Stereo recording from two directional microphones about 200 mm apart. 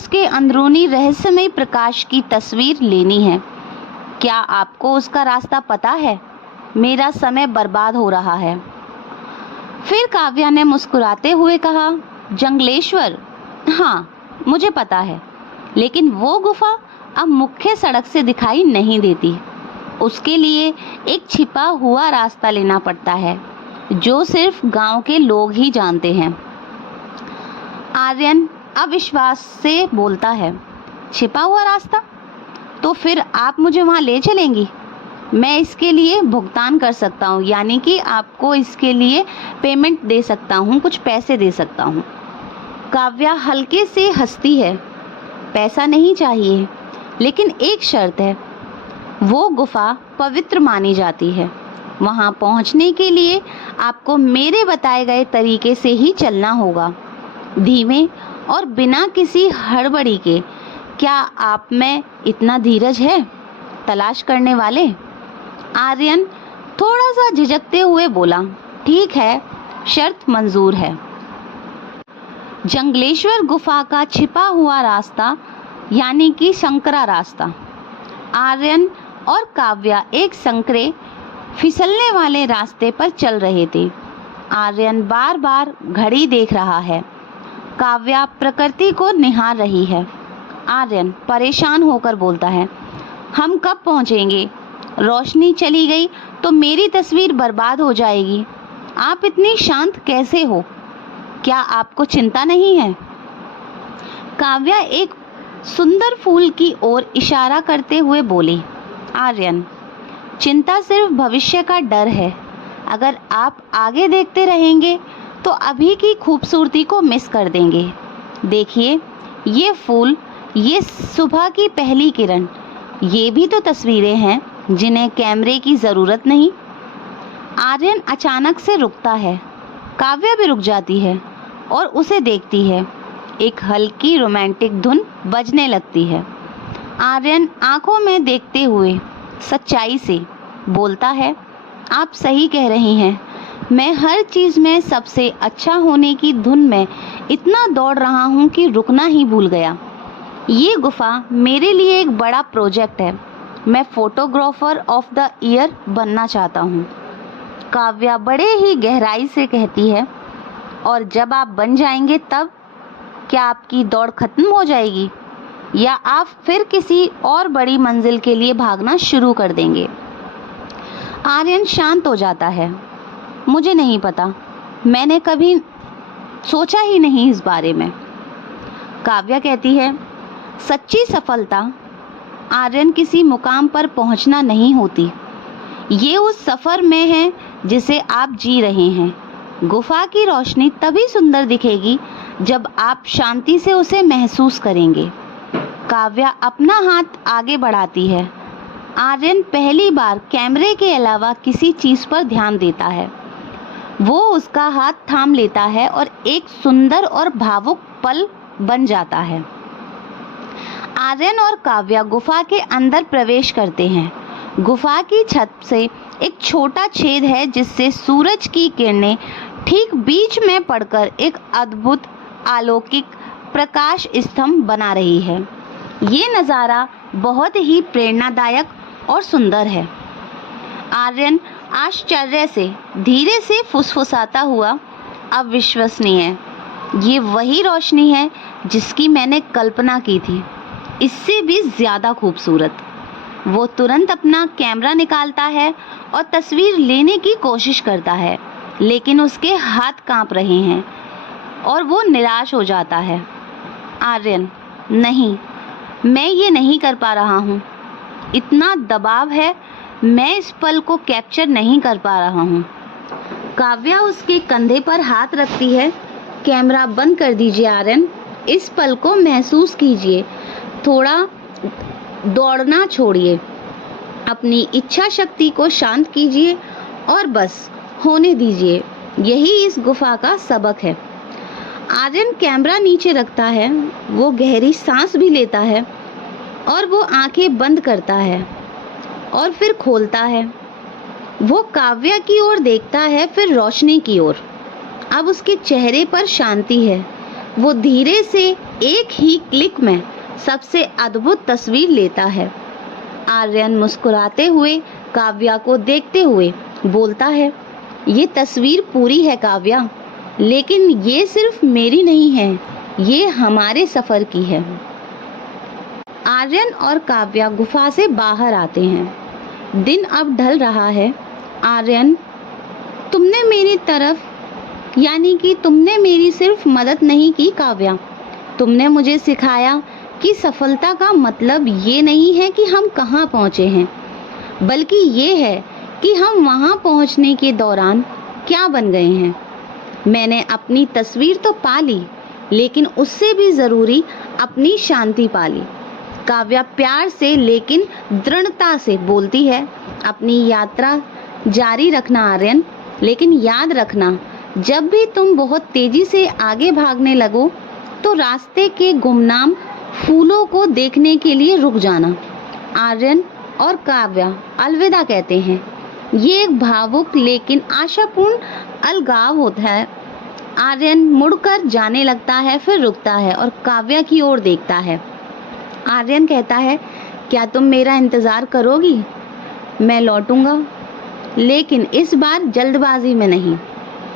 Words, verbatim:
उसके अंदरूनी रहस्यमय प्रकाश की तस्वीर लेनी है। क्या आपको उसका रास्ता पता है? मेरा समय बर्बाद हो रहा है। फिर काव्या ने मुस्कुराते हुए कहा, जंगलेश्वर, हाँ मुझे पता है, लेकिन वो गुफा अब मुख्य सड़क से दिखाई नहीं देती। उसके लिए एक छिपा हुआ रास्ता लेना पड़ता है जो सिर्फ गांव के लोग ही जानते हैं। आर्यन अविश्वास से बोलता है, छिपा हुआ रास्ता? तो फिर आप मुझे वहाँ ले चलेंगी? मैं इसके लिए भुगतान कर सकता हूँ, यानी कि आपको इसके लिए पेमेंट दे सकता हूँ, कुछ पैसे दे सकता हूँ। काव्या हल्के से हंसती है, पैसा नहीं चाहिए, लेकिन एक शर्त है। वो गुफा पवित्र मानी जाती है। वहाँ पहुँचने के लिए आपको मेरे बताए गए तरीके से ही चलना होगा, धीमे और बिना किसी हड़बड़ी के। क्या आप में इतना धीरज है, तलाश करने वाले? आर्यन थोड़ा सा झिझकते हुए बोला, ठीक है, शर्त मंजूर है। जंगलेश्वर गुफा का छिपा हुआ रास्ता, यानी कि संकरा रास्ता। आर्यन और काव्या एक संकरे फिसलने वाले रास्ते पर चल रहे थे। आर्यन बार बार घड़ी देख रहा है। काव्या प्रकृति को निहार रही है। आर्यन परेशान होकर बोलता है, हम कब पहुंचेंगे? रोशनी चली गई तो मेरी तस्वीर बर्बाद हो जाएगी। आप इतनी शांत कैसे हो? क्या आपको चिंता नहीं है? काव्या एक सुंदर फूल की ओर इशारा करते हुए बोली, आर्यन, चिंता सिर्फ भविष्य का डर है। अगर आप आगे देखते रहेंगे तो अभी की खूबसूरती को मिस कर देंगे। देखिए, ये फूल, ये सुबह की पहली किरण, ये भी तो तस्वीरें हैं जिन्हें कैमरे की ज़रूरत नहीं। आर्यन अचानक से रुकता है। काव्या भी रुक जाती है और उसे देखती है। एक हल्की रोमांटिक धुन बजने लगती है। आर्यन आंखों में देखते हुए सच्चाई से बोलता है, आप सही कह रही हैं। मैं हर चीज़ में सबसे अच्छा होने की धुन में इतना दौड़ रहा हूँ कि रुकना ही भूल गया। ये गुफा मेरे लिए एक बड़ा प्रोजेक्ट है। मैं फोटोग्राफर ऑफ द ईयर बनना चाहता हूँ। काव्या बड़े ही गहराई से कहती है, और जब आप बन जाएंगे तब क्या आपकी दौड़ खत्म हो जाएगी, या आप फिर किसी और बड़ी मंजिल के लिए भागना शुरू कर देंगे? आर्यन शांत हो जाता है। मुझे नहीं पता, मैंने कभी सोचा ही नहीं इस बारे में। काव्या कहती है, सच्ची सफलता आर्यन किसी मुकाम पर पहुंचना नहीं होती, ये उस सफ़र में है जिसे आप जी रहे हैं। गुफा की रोशनी तभी सुंदर दिखेगी जब आप शांति से उसे महसूस करेंगे। काव्या अपना हाथ आगे बढ़ाती है। आर्यन पहली बार कैमरे के अलावा किसी चीज़ पर ध्यान देता है। वो उसका हाथ थाम लेता है और एक सुंदर और भावुक पल बन जाता है। आर्यन और काव्या गुफा के अंदर प्रवेश करते हैं। गुफा की छत से एक छोटा छेद है जिससे सूरज की किरणें ठीक बीच में पड़कर एक अद्भुत अलौकिक प्रकाश स्तंभ बना रही है। ये नज़ारा बहुत ही प्रेरणादायक और सुंदर है। आर्यन आश्चर्य से धीरे से फुसफुसाता हुआ, अविश्वसनीय, ये वही रोशनी है जिसकी मैंने कल्पना की थी, इससे भी ज़्यादा खूबसूरत। वो तुरंत अपना कैमरा निकालता है और तस्वीर लेने की कोशिश करता है, लेकिन उसके हाथ कांप रहे हैं और वो निराश हो जाता है। आर्यन, नहीं, मैं ये नहीं कर पा रहा हूँ, इतना दबाव है, मैं इस पल को कैप्चर नहीं कर पा रहा हूँ। काव्या उसके कंधे पर हाथ रखती है। कैमरा बंद कर दीजिए आर्यन, इस पल को महसूस कीजिए, थोड़ा दौड़ना छोड़िए, अपनी इच्छा शक्ति को शांत कीजिए और बस होने दीजिए। यही इस गुफा का सबक है। आर्यन कैमरा नीचे रखता है, वो गहरी सांस भी लेता है और वो आंखें बंद करता है और फिर खोलता है। वो काव्या की ओर देखता है, फिर रोशनी की ओर। अब उसके चेहरे पर शांति है। वो धीरे से एक ही क्लिक में सबसे अद्भुत तस्वीर लेता है। आर्यन मुस्कुराते हुए काव्या को देखते हुए बोलता है, ये तस्वीर पूरी है काव्या, लेकिन ये सिर्फ मेरी नहीं है, ये हमारे सफ़र की है। आर्यन और काव्या गुफा से बाहर आते हैं। दिन अब ढल रहा है। आर्यन, तुमने मेरी तरफ यानी कि तुमने मेरी सिर्फ मदद नहीं की काव्या, तुमने मुझे सिखाया कि सफलता का मतलब ये नहीं है कि हम कहाँ पहुँचे हैं, बल्कि ये है कि हम वहाँ पहुँचने के दौरान क्या बन गए हैं। मैंने अपनी तस्वीर तो पा ली, लेकिन उससे भी ज़रूरी अपनी शांति पा ली। काव्या प्यार से लेकिन दृढ़ता से बोलती है, अपनी यात्रा जारी रखना आर्यन, लेकिन याद रखना, जब भी तुम बहुत तेज़ी से आगे भागने लगो तो रास्ते के गुमनाम फूलों को देखने के लिए रुक जाना। आर्यन और काव्या अलविदा कहते हैं। ये एक भावुक लेकिन आशापूर्ण अलगाव होता है। आर्यन मुड़कर जाने लगता है, फिर रुकता है और काव्या की ओर देखता है। आर्यन कहता है, क्या तुम मेरा इंतज़ार करोगी? मैं लौटूंगा, लेकिन इस बार जल्दबाजी में नहीं।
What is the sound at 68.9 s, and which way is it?
A woman's voice, 50° left (ahead or behind).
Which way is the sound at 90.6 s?
45° left (ahead or behind).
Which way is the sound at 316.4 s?
50° left (ahead or behind).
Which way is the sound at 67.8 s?
50° left (ahead or behind).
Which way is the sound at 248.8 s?
45° left (ahead or behind).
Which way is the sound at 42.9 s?
45° left (ahead or behind).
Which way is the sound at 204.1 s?
55° left (ahead or behind).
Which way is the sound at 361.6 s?
45° left (ahead or behind).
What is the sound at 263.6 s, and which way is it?
A woman's voice, 55° left (ahead or behind).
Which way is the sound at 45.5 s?
45° left (ahead or behind).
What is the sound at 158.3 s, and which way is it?
A woman's voice, 50° left (ahead or behind).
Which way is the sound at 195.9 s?
45° left (ahead or behind).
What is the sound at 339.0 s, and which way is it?
A woman's voice, 50° left (ahead or behind).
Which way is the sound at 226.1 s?
40° left (ahead or behind).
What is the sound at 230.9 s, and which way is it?
A woman's voice, 40° left (ahead or behind).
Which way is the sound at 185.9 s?
45° left (ahead or behind).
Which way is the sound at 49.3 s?
45° left (ahead or behind).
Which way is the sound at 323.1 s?
50° left (ahead or behind).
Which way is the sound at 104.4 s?
50° left (ahead or behind).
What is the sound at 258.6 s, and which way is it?
A woman's voice, 45° left (ahead or behind).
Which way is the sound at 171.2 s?
45° left (ahead or behind).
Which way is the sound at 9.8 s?
45° left (ahead or behind).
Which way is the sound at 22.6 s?
45° left (ahead or behind).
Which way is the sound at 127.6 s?
50° left (ahead or behind).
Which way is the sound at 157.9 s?
50° left (ahead or behind).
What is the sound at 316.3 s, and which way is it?
Quack, 45° left (ahead or behind).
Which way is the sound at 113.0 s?
45° left (ahead or behind).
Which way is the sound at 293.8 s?
50° left (ahead or behind).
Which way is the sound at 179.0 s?
45° left (ahead or behind).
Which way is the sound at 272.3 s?
45° left (ahead or behind).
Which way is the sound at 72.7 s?
45° left (ahead or behind).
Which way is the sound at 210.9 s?
50° left (ahead or behind).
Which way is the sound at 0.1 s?
45° left (ahead or behind).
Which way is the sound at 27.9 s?
45° left (ahead or behind).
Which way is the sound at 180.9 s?
45° left (ahead or behind).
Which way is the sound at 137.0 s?
50° left (ahead or behind).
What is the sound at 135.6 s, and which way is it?
Speech, 50° left (ahead or behind).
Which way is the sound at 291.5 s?
50° left (ahead or behind).